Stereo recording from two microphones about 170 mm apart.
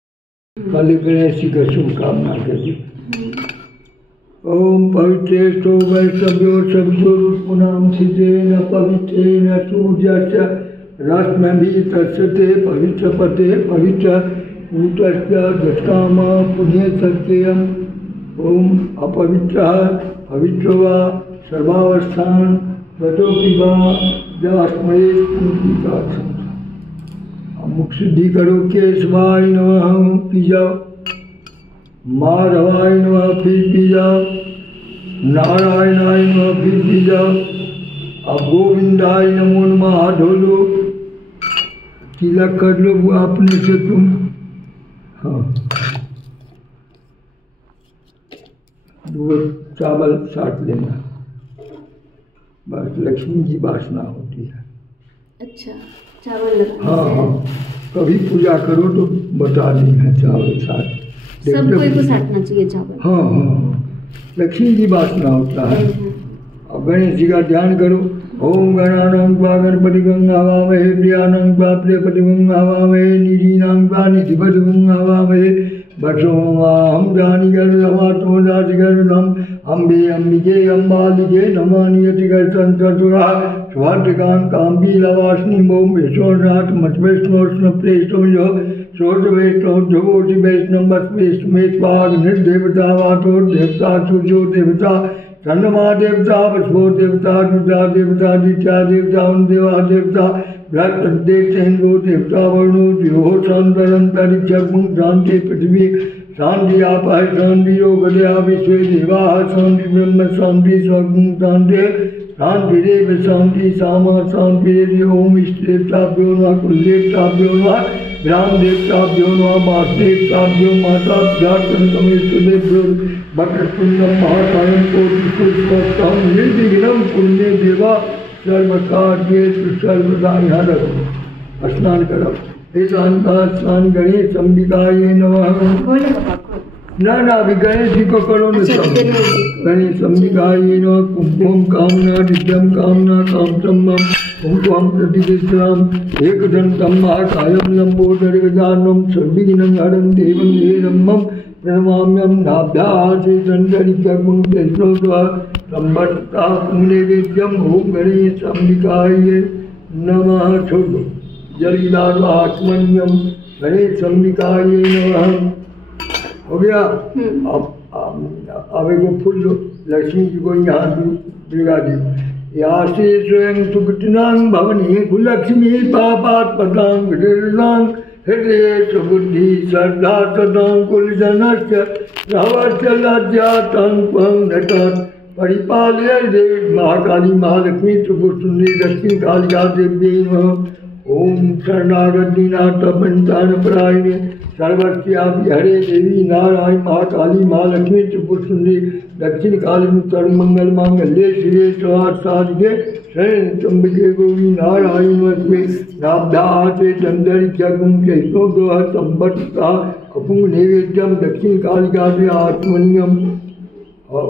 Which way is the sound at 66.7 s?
20° right (ahead or behind).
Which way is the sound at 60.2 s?
20° right (ahead or behind).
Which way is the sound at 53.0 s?
20° right (ahead or behind).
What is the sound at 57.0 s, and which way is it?
Speech, 20° left (ahead or behind).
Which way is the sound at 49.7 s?
15° right (ahead or behind).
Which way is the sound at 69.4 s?
15° right (ahead or behind).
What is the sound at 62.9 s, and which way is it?
A man's voice, 20° right (ahead or behind).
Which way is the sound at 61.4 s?
75° right (ahead or behind).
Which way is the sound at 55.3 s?
70° right (ahead or behind).